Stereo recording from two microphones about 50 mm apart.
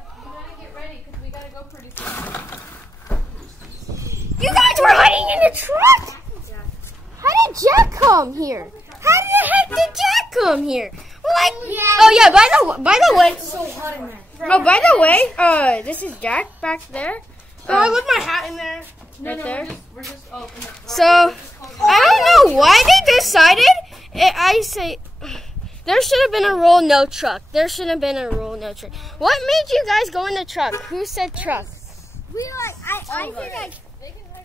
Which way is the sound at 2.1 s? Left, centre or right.
Left.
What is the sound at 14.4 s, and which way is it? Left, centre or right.
A woman's voice, left.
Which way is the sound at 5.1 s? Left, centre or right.
Right.